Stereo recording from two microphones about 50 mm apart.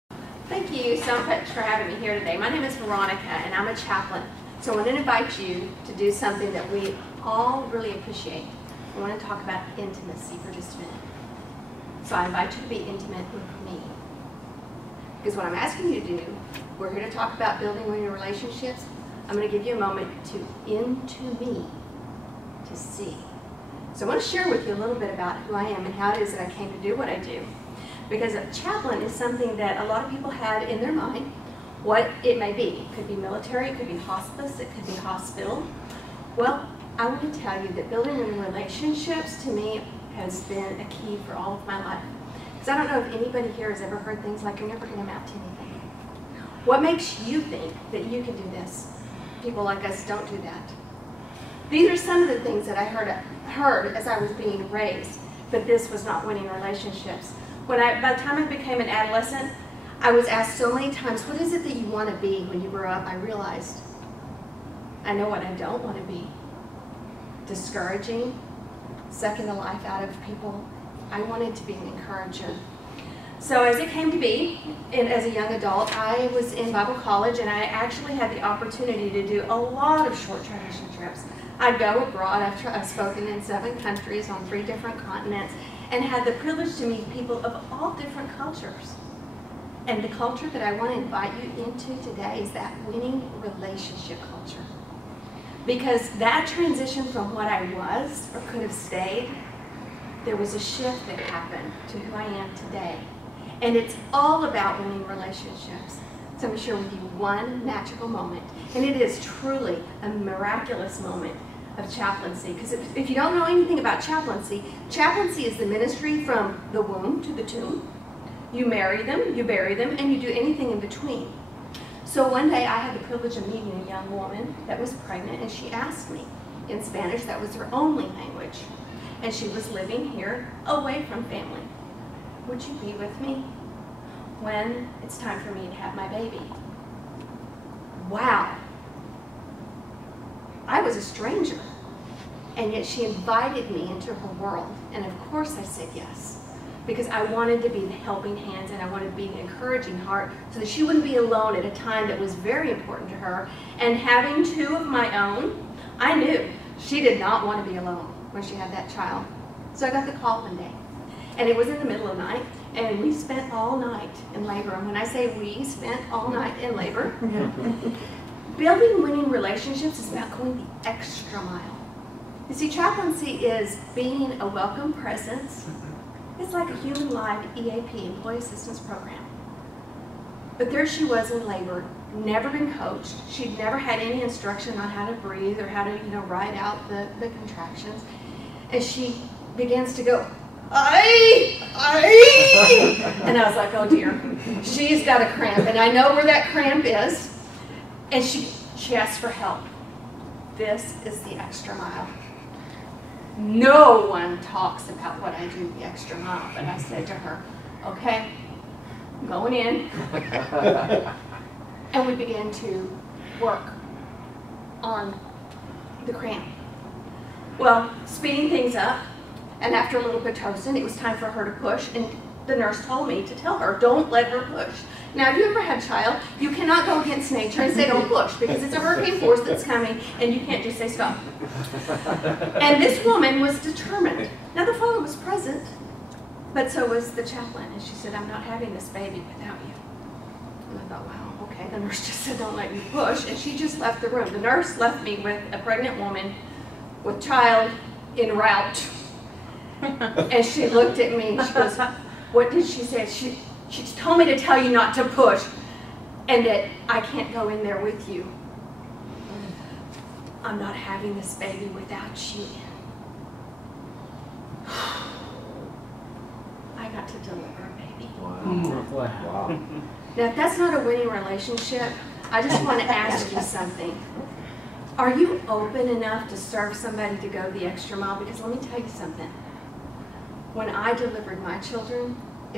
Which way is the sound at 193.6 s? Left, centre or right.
Centre.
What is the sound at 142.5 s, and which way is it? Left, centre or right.
A woman's voice, centre.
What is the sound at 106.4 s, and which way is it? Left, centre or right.
A woman's voice, centre.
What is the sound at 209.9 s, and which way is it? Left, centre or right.
Speech, centre.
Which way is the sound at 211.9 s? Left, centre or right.
Centre.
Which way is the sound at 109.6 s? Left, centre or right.
Centre.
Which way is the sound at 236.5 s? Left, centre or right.
Centre.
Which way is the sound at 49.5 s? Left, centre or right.
Centre.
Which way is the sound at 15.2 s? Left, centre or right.
Centre.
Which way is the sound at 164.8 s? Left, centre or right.
Centre.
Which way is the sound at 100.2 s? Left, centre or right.
Centre.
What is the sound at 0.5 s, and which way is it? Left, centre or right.
A woman's voice, centre.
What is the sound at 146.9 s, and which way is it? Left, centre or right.
A woman's voice, centre.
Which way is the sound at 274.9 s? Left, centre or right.
Centre.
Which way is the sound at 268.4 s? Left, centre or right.
Left.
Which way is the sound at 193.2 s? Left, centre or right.
Centre.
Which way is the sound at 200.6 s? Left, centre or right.
Centre.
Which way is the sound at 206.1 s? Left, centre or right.
Left.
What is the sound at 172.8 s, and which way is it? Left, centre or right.
A woman's voice, centre.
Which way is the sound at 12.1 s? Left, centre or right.
Centre.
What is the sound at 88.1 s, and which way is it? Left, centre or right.
A woman's voice, centre.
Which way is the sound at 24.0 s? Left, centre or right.
Centre.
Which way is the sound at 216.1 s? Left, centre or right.
Centre.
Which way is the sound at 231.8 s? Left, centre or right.
Centre.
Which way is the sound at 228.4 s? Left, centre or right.
Centre.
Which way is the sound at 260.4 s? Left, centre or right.
Centre.